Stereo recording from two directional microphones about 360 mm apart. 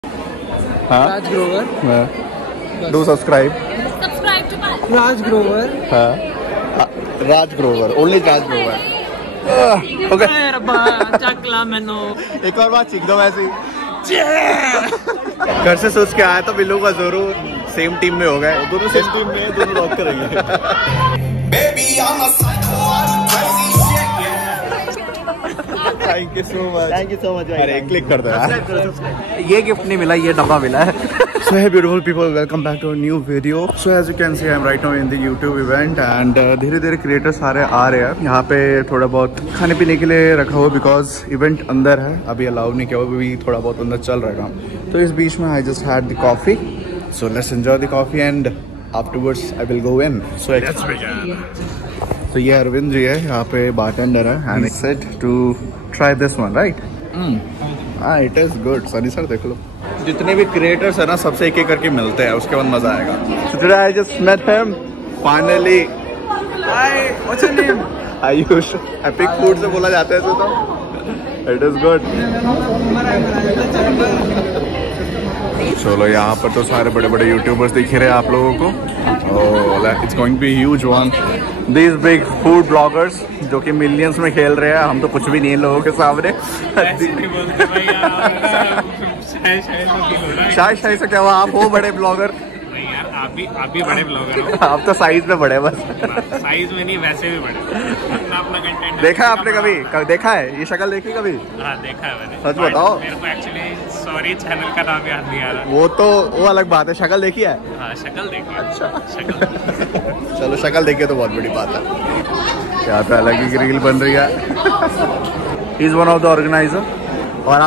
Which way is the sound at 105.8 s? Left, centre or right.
Left.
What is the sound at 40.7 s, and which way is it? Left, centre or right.
Speech, left.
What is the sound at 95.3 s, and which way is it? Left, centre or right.
Speech, centre.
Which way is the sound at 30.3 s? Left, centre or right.
Centre.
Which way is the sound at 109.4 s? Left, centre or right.
Centre.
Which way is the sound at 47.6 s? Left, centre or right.
Centre.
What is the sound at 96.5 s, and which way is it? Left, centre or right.
Speech, left.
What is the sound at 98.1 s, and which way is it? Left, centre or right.
A man's voice, left.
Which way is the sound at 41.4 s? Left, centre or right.
Centre.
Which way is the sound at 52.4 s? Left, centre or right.
Left.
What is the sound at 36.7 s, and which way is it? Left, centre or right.
Speech, centre.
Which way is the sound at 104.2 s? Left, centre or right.
Centre.